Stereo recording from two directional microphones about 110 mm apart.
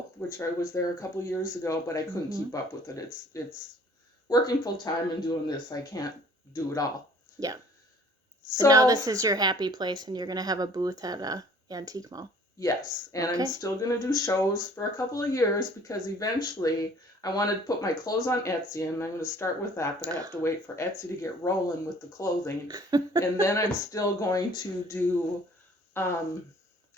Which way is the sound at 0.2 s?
25° left (ahead or behind).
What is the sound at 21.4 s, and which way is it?
Speech, 30° left (ahead or behind).